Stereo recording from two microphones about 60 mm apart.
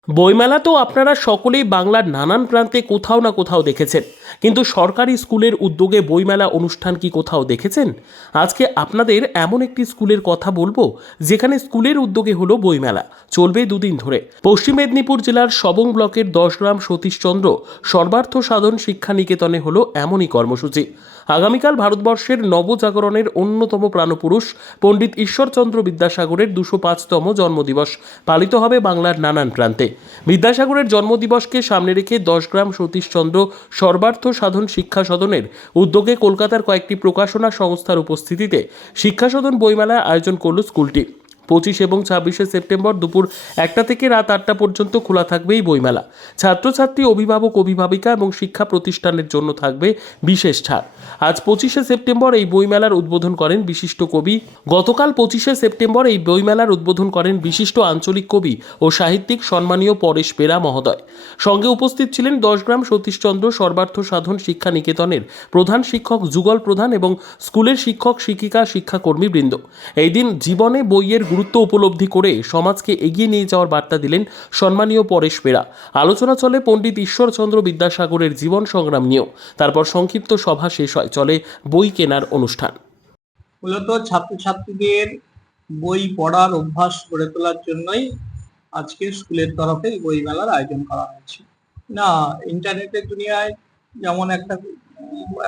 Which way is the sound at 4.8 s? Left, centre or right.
Left.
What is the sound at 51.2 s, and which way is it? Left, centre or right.
Speech, left.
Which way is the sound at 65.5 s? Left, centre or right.
Left.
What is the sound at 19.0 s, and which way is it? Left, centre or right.
Speech, left.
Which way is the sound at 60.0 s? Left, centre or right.
Left.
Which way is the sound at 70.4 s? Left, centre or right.
Left.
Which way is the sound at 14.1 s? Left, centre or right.
Left.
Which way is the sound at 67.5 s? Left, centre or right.
Left.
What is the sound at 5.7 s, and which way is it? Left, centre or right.
Speech, left.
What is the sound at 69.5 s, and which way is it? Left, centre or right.
Speech, left.